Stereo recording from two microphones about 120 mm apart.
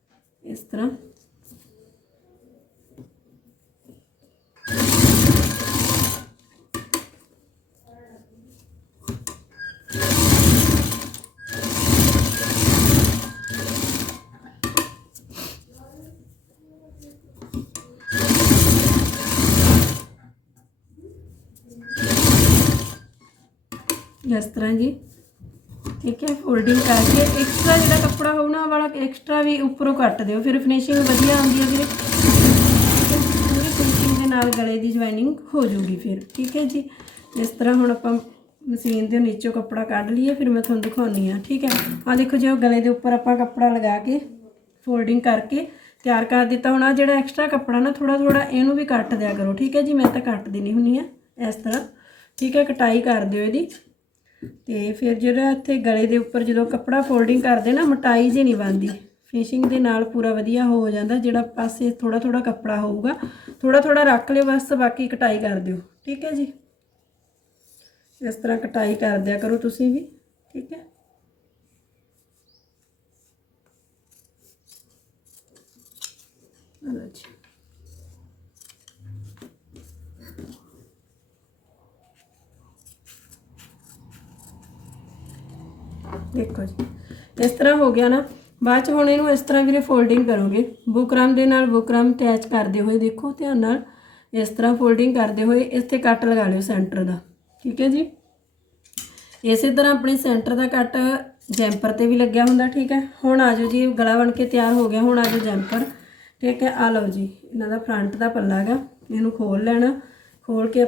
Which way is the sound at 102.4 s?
35° left (ahead or behind).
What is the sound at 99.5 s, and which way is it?
A woman's voice, 50° left (ahead or behind).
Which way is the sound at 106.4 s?
35° left (ahead or behind).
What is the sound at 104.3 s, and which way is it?
Speech, 35° left (ahead or behind).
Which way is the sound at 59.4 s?
40° left (ahead or behind).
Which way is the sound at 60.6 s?
40° left (ahead or behind).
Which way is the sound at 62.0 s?
10° left (ahead or behind).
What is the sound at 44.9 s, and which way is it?
Speech, 40° left (ahead or behind).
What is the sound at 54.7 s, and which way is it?
Speech, 35° left (ahead or behind).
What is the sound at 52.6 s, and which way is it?
Speech, 30° left (ahead or behind).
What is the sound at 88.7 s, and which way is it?
A woman's voice, 50° left (ahead or behind).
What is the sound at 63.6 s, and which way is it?
Speech, 40° left (ahead or behind).